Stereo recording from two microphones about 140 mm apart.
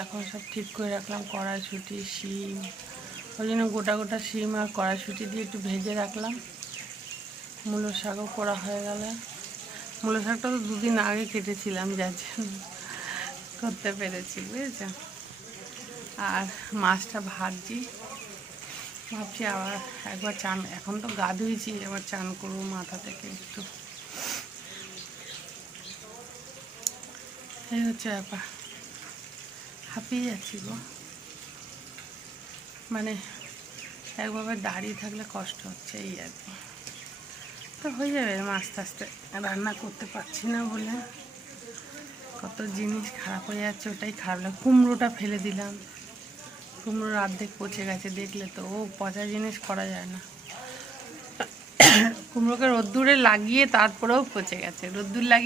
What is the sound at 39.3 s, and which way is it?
Speech, 10° left (ahead or behind).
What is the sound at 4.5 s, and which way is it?
Speech, 15° right (ahead or behind).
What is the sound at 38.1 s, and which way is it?
Speech, 5° left (ahead or behind).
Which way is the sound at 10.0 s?
10° right (ahead or behind).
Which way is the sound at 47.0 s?
Centre (ahead or behind).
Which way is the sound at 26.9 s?
Centre (ahead or behind).